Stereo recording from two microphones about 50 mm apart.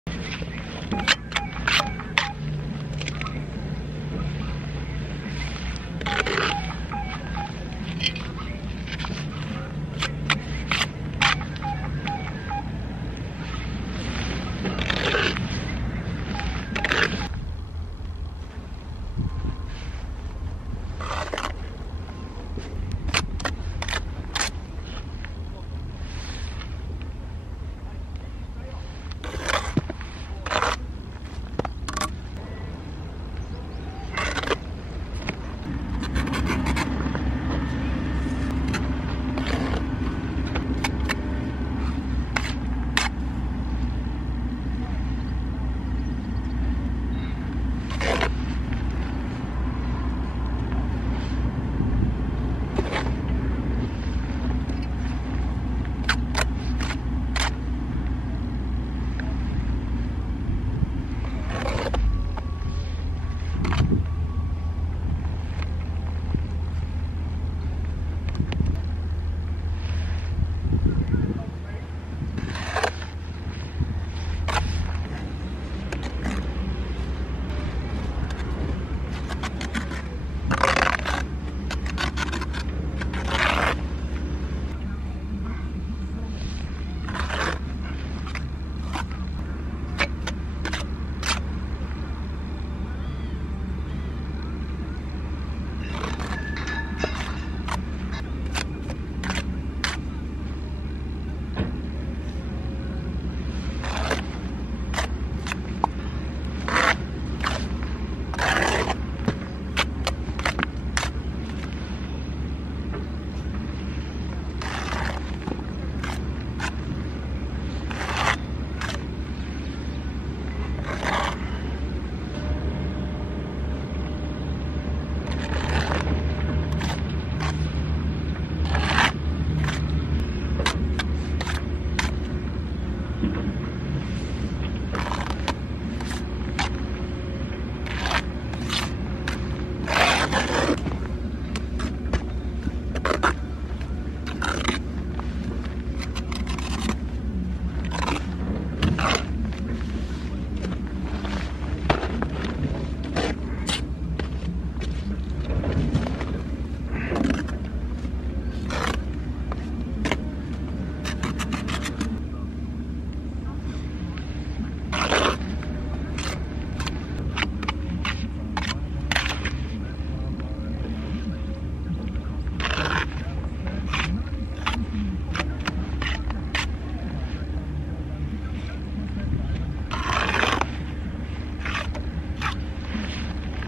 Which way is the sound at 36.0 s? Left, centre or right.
Centre.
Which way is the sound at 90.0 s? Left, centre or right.
Centre.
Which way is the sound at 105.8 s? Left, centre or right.
Centre.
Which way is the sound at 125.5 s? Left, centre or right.
Right.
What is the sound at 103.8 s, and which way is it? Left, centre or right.
Vehicle, centre.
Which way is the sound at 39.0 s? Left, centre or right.
Right.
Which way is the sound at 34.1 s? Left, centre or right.
Centre.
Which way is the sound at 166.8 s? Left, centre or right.
Right.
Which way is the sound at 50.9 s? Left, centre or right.
Centre.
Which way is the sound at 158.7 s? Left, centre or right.
Centre.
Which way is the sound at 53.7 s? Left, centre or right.
Right.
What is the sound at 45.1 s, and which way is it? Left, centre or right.
Vehicle, right.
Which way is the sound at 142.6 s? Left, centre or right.
Centre.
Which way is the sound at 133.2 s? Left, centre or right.
Right.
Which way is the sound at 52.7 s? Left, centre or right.
Centre.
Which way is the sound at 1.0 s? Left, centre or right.
Centre.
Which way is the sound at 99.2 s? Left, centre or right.
Centre.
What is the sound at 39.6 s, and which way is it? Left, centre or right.
Mechanisms, centre.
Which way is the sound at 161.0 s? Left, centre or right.
Centre.